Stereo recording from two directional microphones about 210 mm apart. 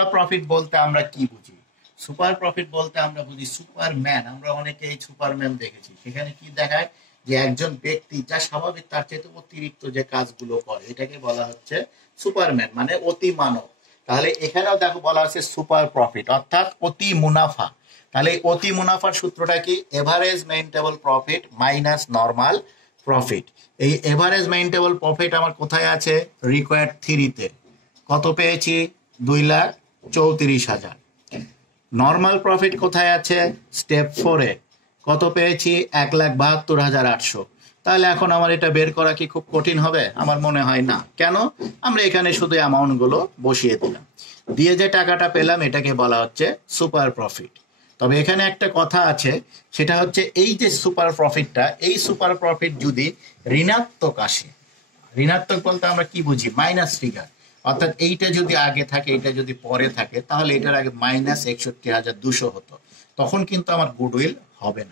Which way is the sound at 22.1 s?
45° left (ahead or behind).